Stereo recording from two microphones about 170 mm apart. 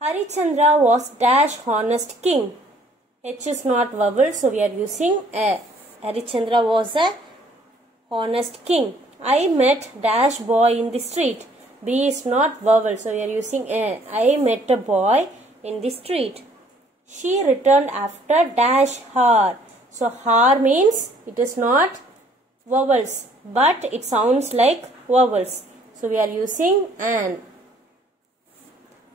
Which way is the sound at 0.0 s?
40° right (ahead or behind).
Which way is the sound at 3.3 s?
40° right (ahead or behind).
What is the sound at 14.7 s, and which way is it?
A woman's voice, 40° right (ahead or behind).